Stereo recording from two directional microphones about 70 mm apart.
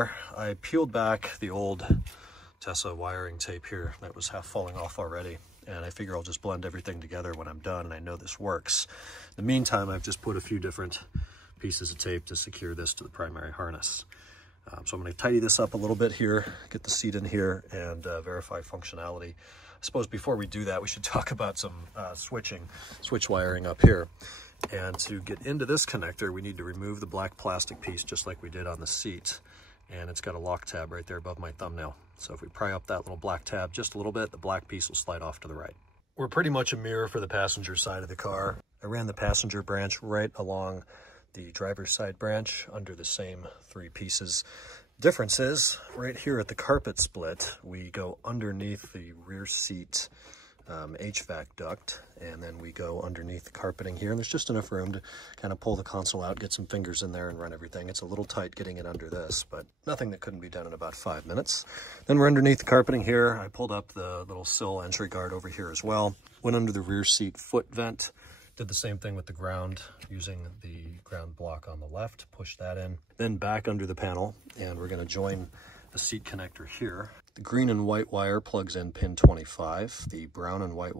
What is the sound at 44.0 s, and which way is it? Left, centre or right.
Speech, right.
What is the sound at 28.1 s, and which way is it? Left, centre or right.
Speech, centre.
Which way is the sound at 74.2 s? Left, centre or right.
Right.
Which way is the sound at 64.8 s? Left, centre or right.
Right.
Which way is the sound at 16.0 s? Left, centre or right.
Right.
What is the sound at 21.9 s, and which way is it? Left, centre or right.
Speech, right.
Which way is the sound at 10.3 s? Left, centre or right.
Right.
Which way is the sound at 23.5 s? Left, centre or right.
Right.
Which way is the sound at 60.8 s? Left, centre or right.
Right.